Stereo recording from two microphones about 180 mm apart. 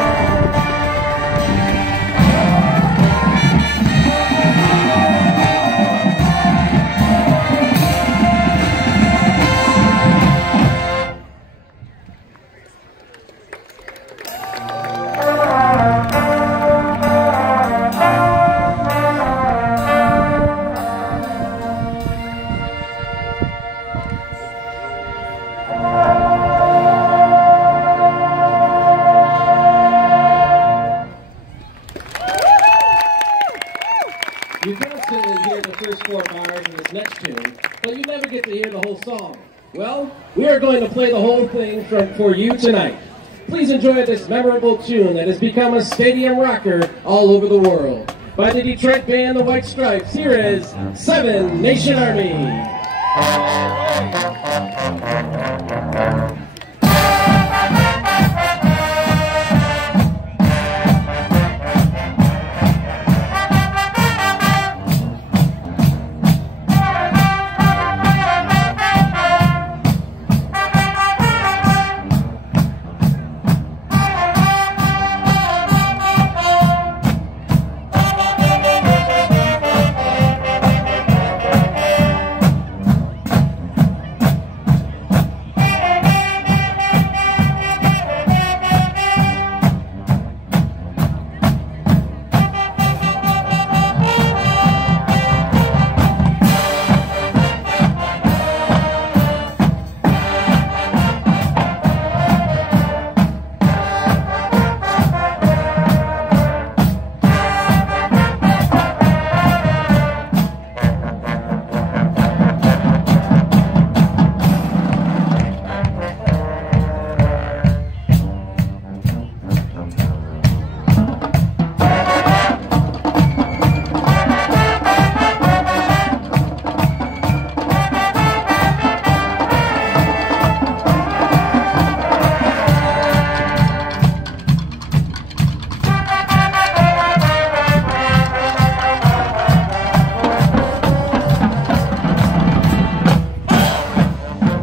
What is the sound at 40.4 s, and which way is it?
A man's voice, 25° right (ahead or behind).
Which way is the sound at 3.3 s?
70° left (ahead or behind).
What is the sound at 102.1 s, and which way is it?
Music, 25° right (ahead or behind).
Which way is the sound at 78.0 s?
35° right (ahead or behind).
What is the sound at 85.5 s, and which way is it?
Music, 45° right (ahead or behind).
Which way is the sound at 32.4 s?
60° left (ahead or behind).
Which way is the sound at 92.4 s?
40° right (ahead or behind).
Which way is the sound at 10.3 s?
30° left (ahead or behind).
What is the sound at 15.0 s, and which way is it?
Music, 20° left (ahead or behind).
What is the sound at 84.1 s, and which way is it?
Music, 15° right (ahead or behind).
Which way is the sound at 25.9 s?
20° right (ahead or behind).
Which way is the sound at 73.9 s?
25° right (ahead or behind).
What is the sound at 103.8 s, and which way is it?
Music, 25° right (ahead or behind).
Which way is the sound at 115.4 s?
55° left (ahead or behind).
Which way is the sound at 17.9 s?
Centre (ahead or behind).